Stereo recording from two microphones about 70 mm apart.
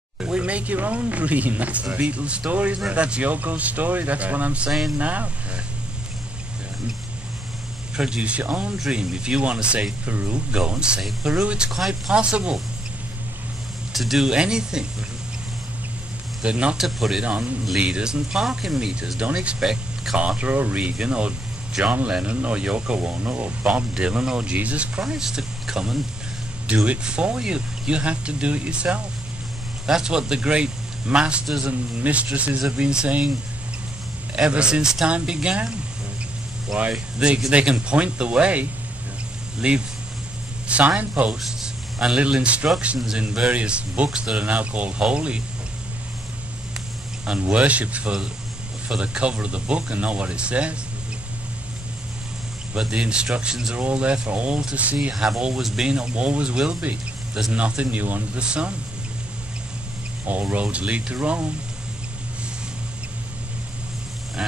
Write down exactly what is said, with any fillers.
We make your own dream. That's right. the Beatles' story, isn't right. it? That's Yoko's story. That's right. what I'm saying now. Right. Yeah. Produce your own dream. If you want to say Peru, go and say Peru. It's quite possible to do anything. Mm-hmm. But not to put it on leaders and parking meters. Don't expect Carter or Reagan or John Lennon or Yoko Ono or Bob Dylan or Jesus Christ to come and do it for you. You have to do it yourself. That's what the great masters and mistresses have been saying ever right. since time began. Right. Why? They, they can point the way, yeah. leave signposts and little instructions in various books that are now called holy and worshipped for, for the cover of the book and not what it says. But the instructions are all there for all to see, have always been, always will be. There's nothing new under the sun. All roads lead to Rome.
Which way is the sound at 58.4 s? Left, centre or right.
Centre.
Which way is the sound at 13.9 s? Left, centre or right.
Centre.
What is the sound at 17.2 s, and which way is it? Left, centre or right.
Speech, centre.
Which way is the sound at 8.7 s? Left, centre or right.
Centre.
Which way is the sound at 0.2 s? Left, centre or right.
Centre.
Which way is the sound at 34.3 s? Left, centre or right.
Centre.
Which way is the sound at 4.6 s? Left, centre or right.
Centre.